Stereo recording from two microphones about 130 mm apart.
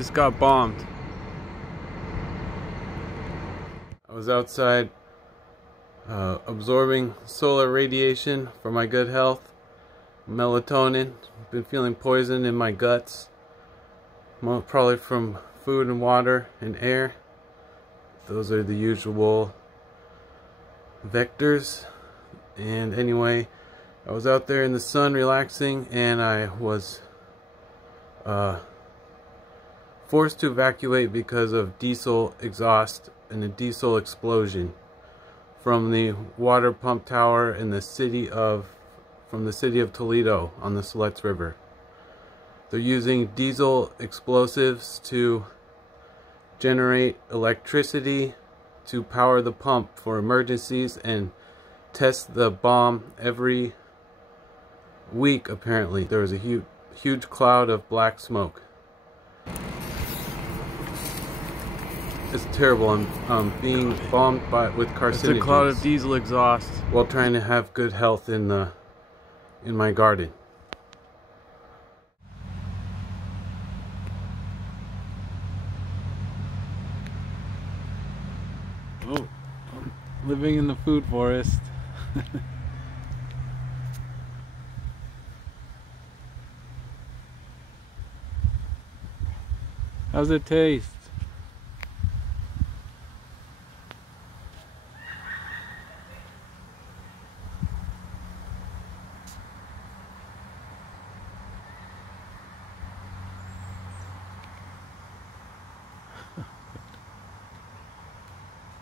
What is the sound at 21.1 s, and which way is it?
Speech, 20° right (ahead or behind).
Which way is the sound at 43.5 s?
25° right (ahead or behind).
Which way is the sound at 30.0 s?
25° right (ahead or behind).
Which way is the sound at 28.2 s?
20° right (ahead or behind).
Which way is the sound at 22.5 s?
25° right (ahead or behind).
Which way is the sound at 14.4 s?
25° right (ahead or behind).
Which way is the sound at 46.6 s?
25° right (ahead or behind).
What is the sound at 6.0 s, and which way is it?
Speech, 25° right (ahead or behind).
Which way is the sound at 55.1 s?
25° right (ahead or behind).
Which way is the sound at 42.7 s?
25° right (ahead or behind).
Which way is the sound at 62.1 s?
25° right (ahead or behind).